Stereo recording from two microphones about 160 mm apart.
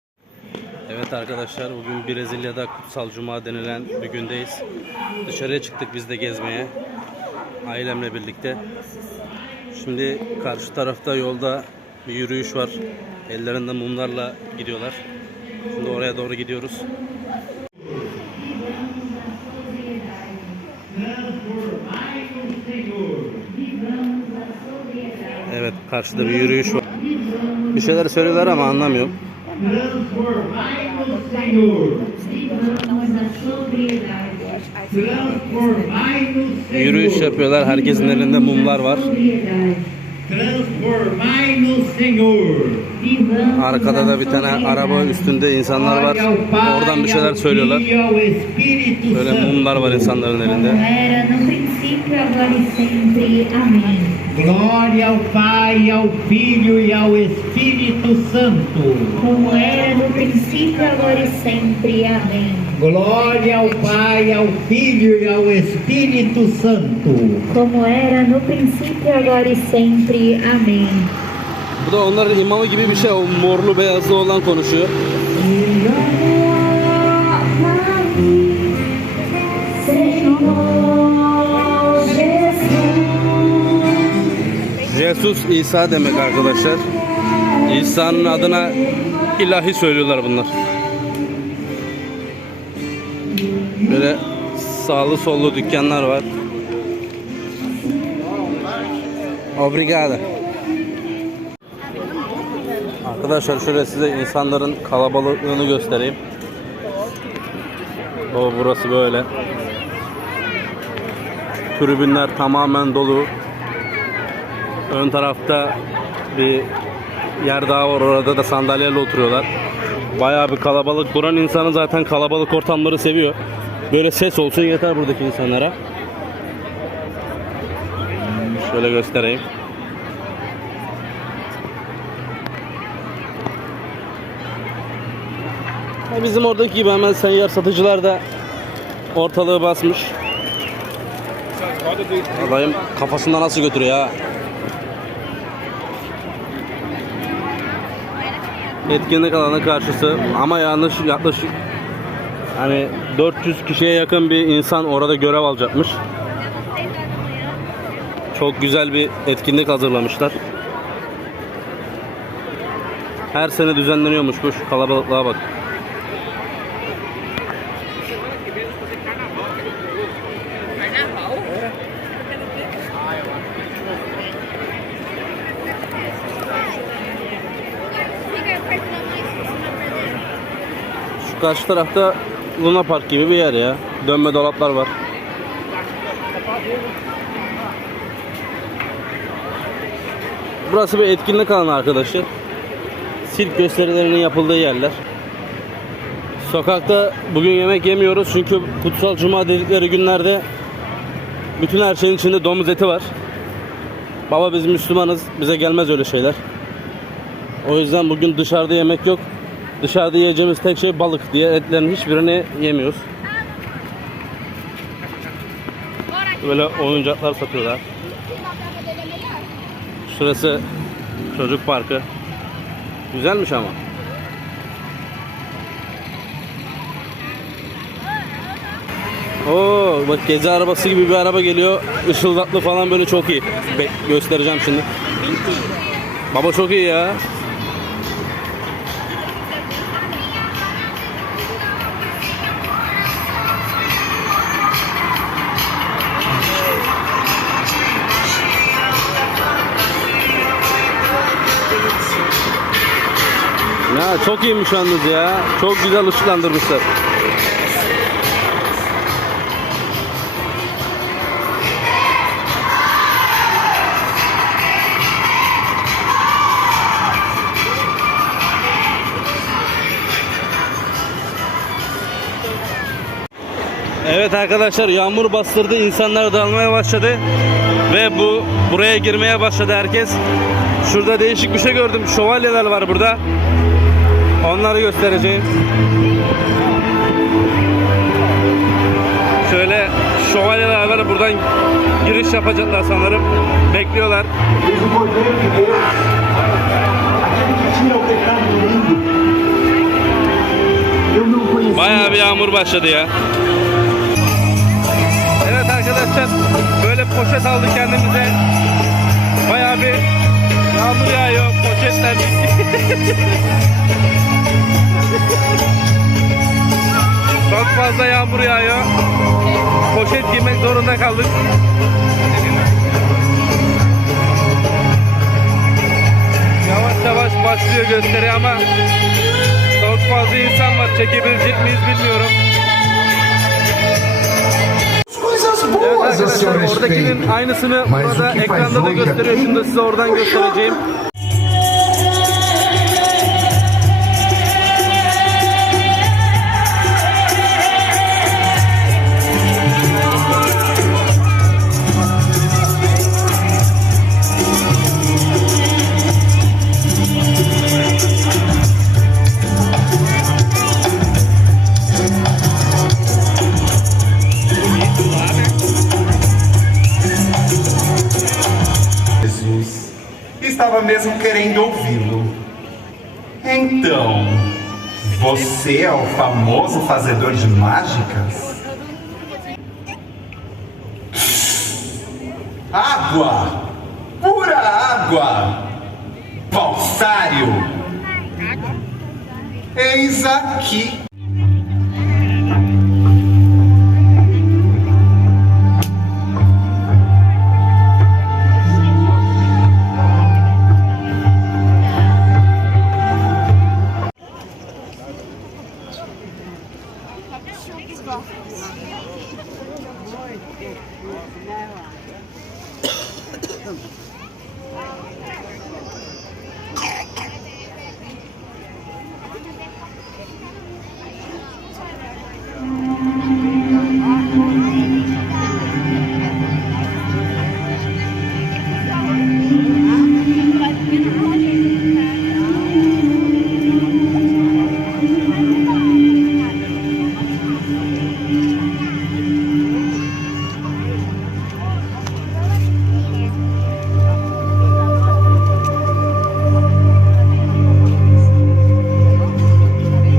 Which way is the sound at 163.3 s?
20° right (ahead or behind).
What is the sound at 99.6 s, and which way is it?
Speech, 20° right (ahead or behind).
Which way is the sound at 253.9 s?
20° right (ahead or behind).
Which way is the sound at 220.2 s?
30° right (ahead or behind).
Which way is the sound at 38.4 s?
30° right (ahead or behind).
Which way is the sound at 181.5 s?
25° right (ahead or behind).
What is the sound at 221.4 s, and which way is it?
Speech, 15° right (ahead or behind).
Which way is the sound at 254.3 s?
25° right (ahead or behind).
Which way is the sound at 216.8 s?
10° right (ahead or behind).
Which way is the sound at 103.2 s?
15° right (ahead or behind).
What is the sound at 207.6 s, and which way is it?
A man's voice, 50° right (ahead or behind).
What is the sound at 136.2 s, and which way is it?
A man's voice, 40° right (ahead or behind).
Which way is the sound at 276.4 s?
15° right (ahead or behind).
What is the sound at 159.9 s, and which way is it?
Speech, 10° right (ahead or behind).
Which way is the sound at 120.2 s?
10° right (ahead or behind).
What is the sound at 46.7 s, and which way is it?
A man's voice, 30° right (ahead or behind).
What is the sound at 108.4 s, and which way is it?
Speech, 30° right (ahead or behind).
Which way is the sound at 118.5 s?
20° right (ahead or behind).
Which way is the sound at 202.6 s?
30° right (ahead or behind).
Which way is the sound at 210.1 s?
40° right (ahead or behind).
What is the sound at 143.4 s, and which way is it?
Speech, 40° right (ahead or behind).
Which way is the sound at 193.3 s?
50° right (ahead or behind).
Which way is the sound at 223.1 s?
20° right (ahead or behind).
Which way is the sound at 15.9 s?
15° right (ahead or behind).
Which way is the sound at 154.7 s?
25° right (ahead or behind).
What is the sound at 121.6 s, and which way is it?
Speech, 20° right (ahead or behind).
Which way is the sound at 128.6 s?
20° right (ahead or behind).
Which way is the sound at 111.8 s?
15° right (ahead or behind).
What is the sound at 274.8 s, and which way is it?
Speech, 40° right (ahead or behind).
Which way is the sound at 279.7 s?
20° right (ahead or behind).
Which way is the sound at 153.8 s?
40° right (ahead or behind).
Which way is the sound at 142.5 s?
10° right (ahead or behind).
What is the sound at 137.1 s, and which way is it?
Speech, 25° right (ahead or behind).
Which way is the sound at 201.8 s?
45° right (ahead or behind).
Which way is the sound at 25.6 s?
15° right (ahead or behind).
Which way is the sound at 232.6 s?
45° right (ahead or behind).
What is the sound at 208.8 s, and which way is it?
Speech, 30° right (ahead or behind).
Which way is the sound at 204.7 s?
40° right (ahead or behind).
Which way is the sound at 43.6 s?
15° right (ahead or behind).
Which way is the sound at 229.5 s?
30° right (ahead or behind).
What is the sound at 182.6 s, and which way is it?
Speech, 40° right (ahead or behind).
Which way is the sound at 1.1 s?
10° right (ahead or behind).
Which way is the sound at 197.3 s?
25° right (ahead or behind).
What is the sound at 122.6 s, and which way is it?
Speech, 40° right (ahead or behind).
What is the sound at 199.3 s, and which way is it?
A man's voice, 45° right (ahead or behind).